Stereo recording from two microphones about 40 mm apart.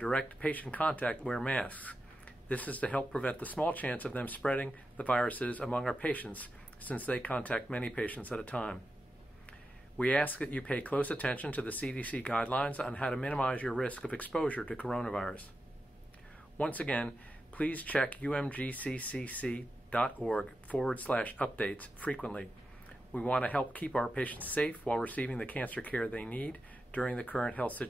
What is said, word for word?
direct patient contact, wear masks. This is to help prevent the small chance of them spreading the viruses among our patients, since they contact many patients at a time. We ask that you pay close attention to the C D C guidelines on how to minimize your risk of exposure to coronavirus. Once again, please check U M G C C C dot org forward slash updates frequently. We want to help keep our patients safe while receiving the cancer care they need during the current health situation.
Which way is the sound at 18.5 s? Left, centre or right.
Left.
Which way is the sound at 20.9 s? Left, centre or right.
Left.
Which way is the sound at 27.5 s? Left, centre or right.
Left.